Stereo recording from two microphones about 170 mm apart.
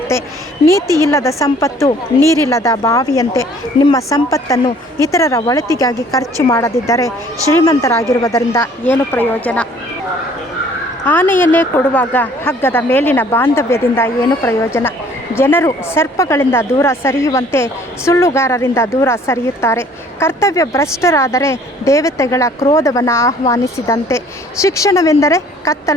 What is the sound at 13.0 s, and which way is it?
Speech, 10° left (ahead or behind).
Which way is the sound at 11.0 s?
10° left (ahead or behind).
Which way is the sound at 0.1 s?
15° left (ahead or behind).